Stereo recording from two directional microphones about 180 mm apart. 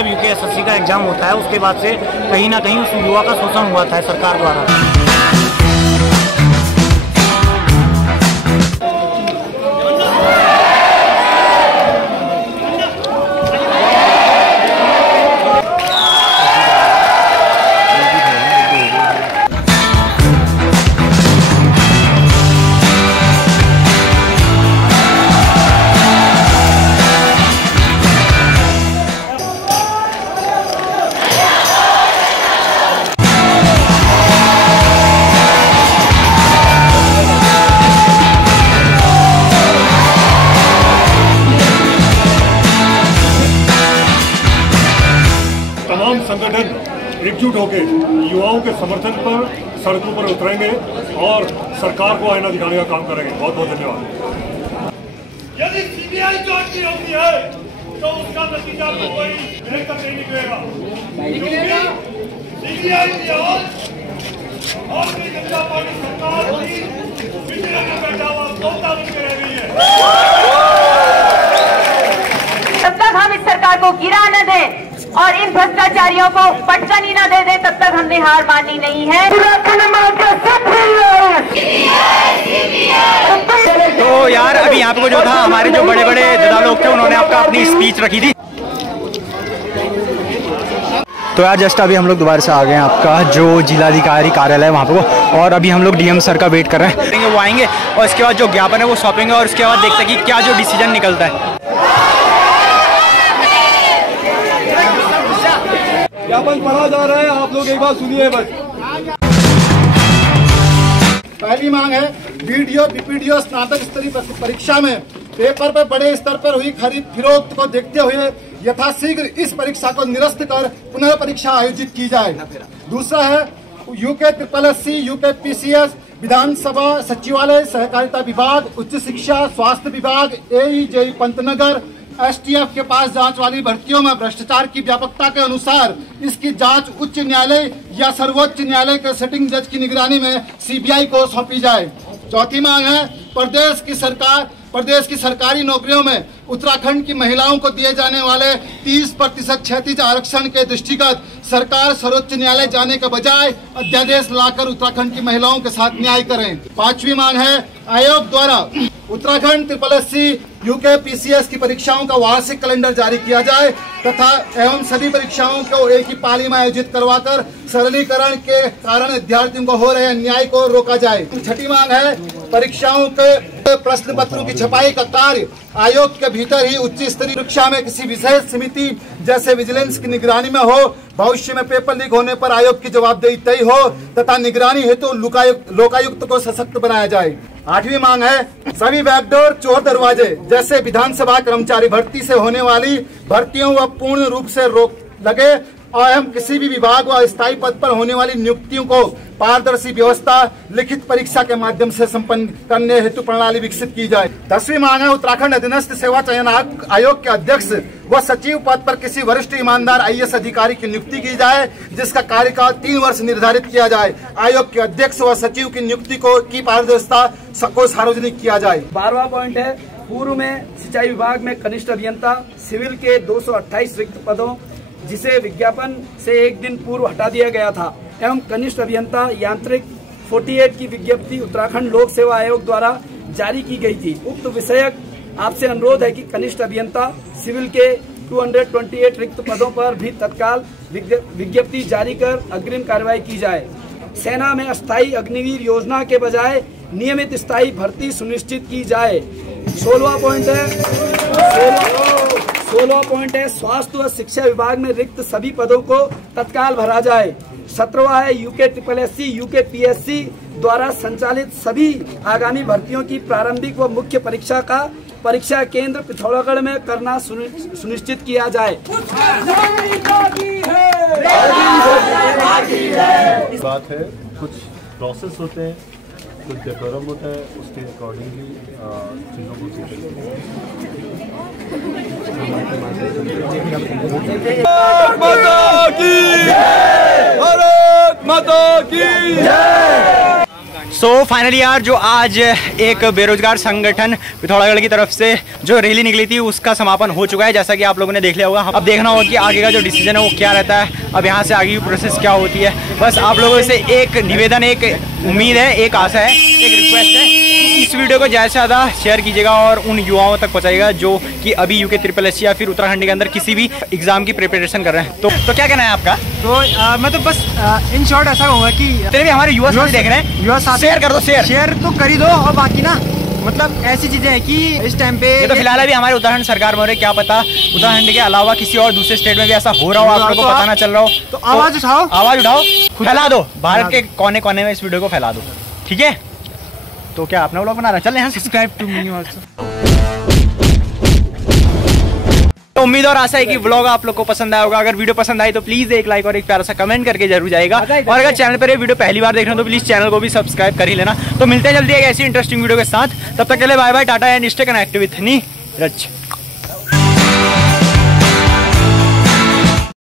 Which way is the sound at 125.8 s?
15° right (ahead or behind).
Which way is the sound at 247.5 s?
Centre (ahead or behind).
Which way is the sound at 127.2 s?
40° right (ahead or behind).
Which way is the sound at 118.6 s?
45° right (ahead or behind).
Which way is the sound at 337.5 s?
5° right (ahead or behind).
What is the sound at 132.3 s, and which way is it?
Speech, 10° right (ahead or behind).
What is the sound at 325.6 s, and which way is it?
Speech, centre (ahead or behind).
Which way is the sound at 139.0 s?
25° right (ahead or behind).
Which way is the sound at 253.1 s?
45° right (ahead or behind).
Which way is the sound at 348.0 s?
Centre (ahead or behind).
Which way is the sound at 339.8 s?
Centre (ahead or behind).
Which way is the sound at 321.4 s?
15° right (ahead or behind).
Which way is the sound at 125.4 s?
40° right (ahead or behind).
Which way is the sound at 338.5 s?
15° right (ahead or behind).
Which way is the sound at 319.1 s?
Centre (ahead or behind).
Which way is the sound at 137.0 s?
25° right (ahead or behind).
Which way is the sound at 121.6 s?
45° right (ahead or behind).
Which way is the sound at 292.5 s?
Centre (ahead or behind).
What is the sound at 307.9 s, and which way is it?
Speech, centre (ahead or behind).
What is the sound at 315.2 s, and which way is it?
Speech, 5° left (ahead or behind).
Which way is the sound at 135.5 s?
50° right (ahead or behind).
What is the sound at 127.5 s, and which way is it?
Speech, 15° right (ahead or behind).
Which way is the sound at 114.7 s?
40° right (ahead or behind).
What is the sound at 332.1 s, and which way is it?
Speech, 10° left (ahead or behind).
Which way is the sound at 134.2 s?
55° right (ahead or behind).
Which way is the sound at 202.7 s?
Centre (ahead or behind).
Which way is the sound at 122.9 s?
20° right (ahead or behind).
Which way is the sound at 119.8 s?
20° right (ahead or behind).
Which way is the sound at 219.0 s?
15° left (ahead or behind).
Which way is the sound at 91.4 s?
10° right (ahead or behind).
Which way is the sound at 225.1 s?
15° left (ahead or behind).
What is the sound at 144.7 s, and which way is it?
A man's voice, 15° right (ahead or behind).